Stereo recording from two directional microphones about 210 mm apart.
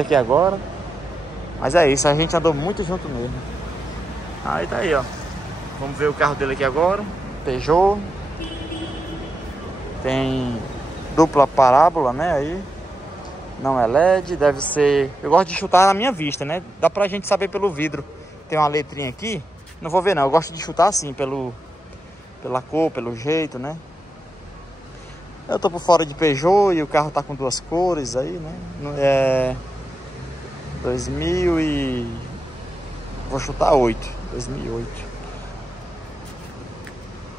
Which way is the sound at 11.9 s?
5° left (ahead or behind).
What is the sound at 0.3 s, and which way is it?
Speech, 15° right (ahead or behind).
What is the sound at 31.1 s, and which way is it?
A man's voice, 15° left (ahead or behind).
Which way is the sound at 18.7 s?
15° left (ahead or behind).